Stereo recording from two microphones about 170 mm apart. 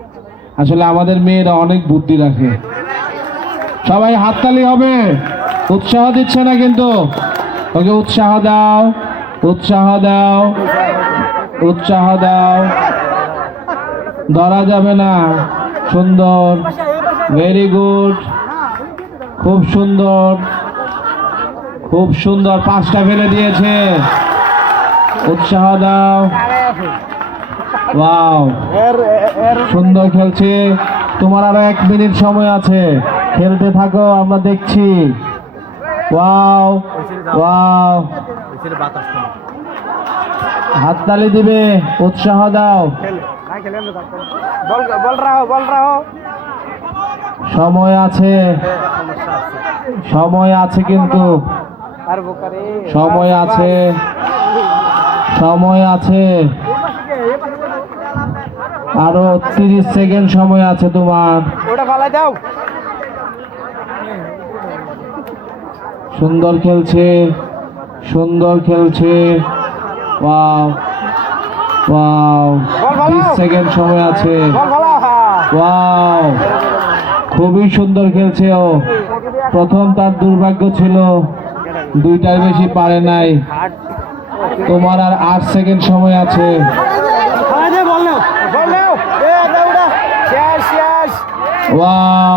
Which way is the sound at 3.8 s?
25° right (ahead or behind).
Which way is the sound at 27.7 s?
25° right (ahead or behind).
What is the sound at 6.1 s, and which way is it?
A man's voice, 20° right (ahead or behind).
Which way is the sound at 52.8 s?
20° right (ahead or behind).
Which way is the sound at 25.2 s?
20° right (ahead or behind).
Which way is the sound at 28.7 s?
45° right (ahead or behind).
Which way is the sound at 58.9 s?
25° right (ahead or behind).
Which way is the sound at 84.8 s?
25° right (ahead or behind).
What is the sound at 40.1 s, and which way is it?
A man's voice, 20° right (ahead or behind).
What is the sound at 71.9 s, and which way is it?
A man's voice, 20° right (ahead or behind).